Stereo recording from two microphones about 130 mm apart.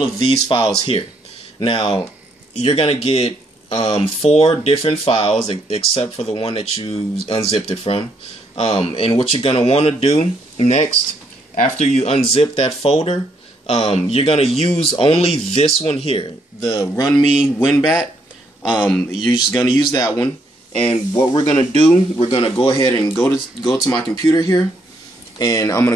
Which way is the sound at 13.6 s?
45° left (ahead or behind).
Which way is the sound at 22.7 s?
30° left (ahead or behind).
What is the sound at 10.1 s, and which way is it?
Speech, 60° left (ahead or behind).